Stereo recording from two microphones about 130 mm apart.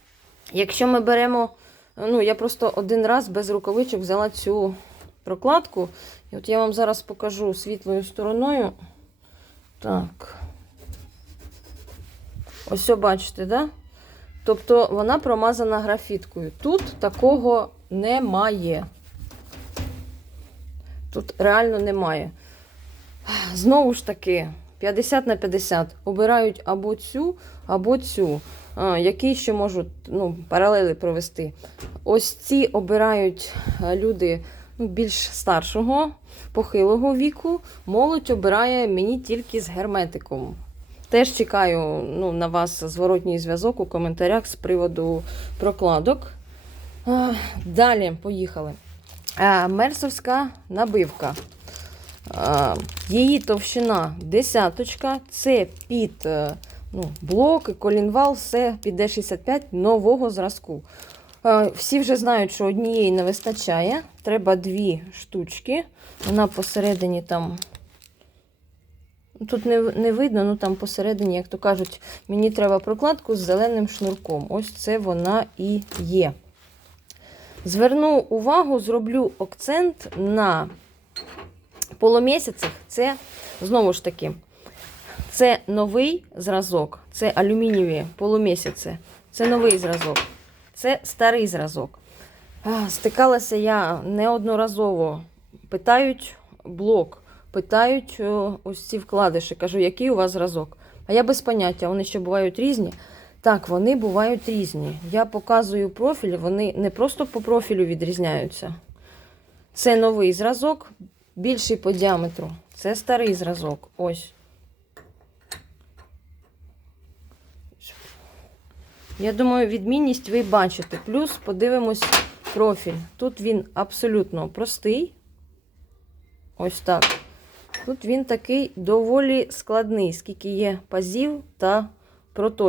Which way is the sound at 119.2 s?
5° right (ahead or behind).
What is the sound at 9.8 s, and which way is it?
Speech, 20° right (ahead or behind).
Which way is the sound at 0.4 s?
10° right (ahead or behind).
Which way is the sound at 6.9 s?
20° right (ahead or behind).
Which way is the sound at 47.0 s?
35° right (ahead or behind).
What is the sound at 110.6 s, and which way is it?
Speech, 20° right (ahead or behind).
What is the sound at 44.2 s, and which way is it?
Speech, 15° right (ahead or behind).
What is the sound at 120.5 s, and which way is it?
Speech, 15° right (ahead or behind).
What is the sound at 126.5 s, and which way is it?
Speech, 15° right (ahead or behind).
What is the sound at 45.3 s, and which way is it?
Speech, 45° right (ahead or behind).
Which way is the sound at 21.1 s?
25° right (ahead or behind).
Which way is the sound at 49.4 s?
20° right (ahead or behind).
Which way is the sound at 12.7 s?
20° right (ahead or behind).